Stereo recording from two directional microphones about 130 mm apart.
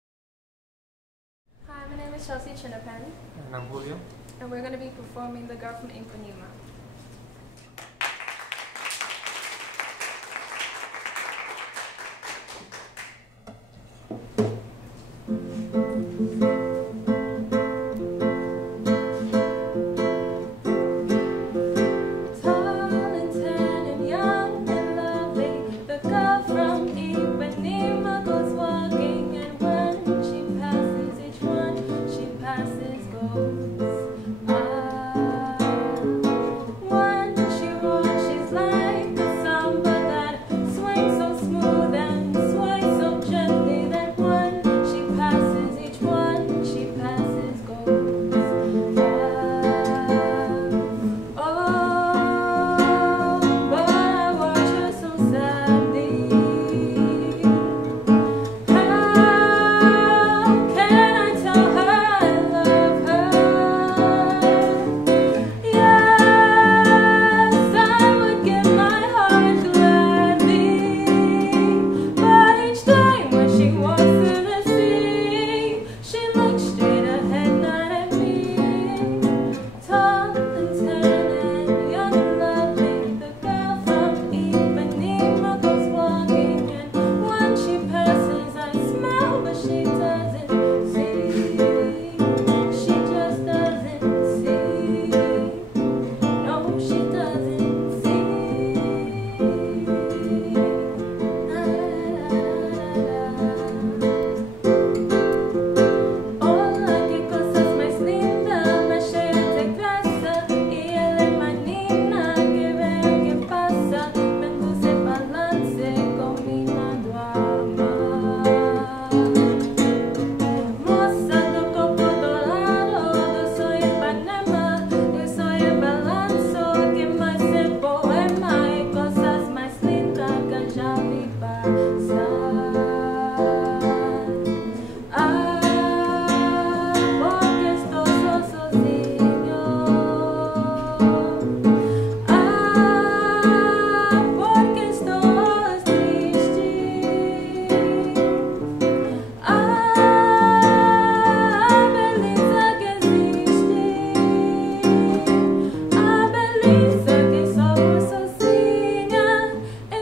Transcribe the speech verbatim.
Hi, my name is Chelsea Chinapen. And I'm Julio. And we're going to be performing The Girl from Ipanema.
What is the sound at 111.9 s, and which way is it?
Music, 25° right (ahead or behind).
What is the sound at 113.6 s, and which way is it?
Music, 25° right (ahead or behind).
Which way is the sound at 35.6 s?
25° right (ahead or behind).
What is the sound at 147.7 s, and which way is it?
Music, 25° right (ahead or behind).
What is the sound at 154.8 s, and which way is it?
Music, 25° right (ahead or behind).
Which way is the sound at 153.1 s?
25° right (ahead or behind).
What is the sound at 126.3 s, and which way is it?
Music, 25° right (ahead or behind).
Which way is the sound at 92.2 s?
25° right (ahead or behind).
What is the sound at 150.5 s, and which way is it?
Music, 25° right (ahead or behind).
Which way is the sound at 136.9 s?
25° right (ahead or behind).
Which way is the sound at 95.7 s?
25° right (ahead or behind).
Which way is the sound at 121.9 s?
25° right (ahead or behind).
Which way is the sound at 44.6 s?
25° right (ahead or behind).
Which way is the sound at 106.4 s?
25° right (ahead or behind).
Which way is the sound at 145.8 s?
25° right (ahead or behind).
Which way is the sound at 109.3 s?
25° right (ahead or behind).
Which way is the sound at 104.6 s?
25° right (ahead or behind).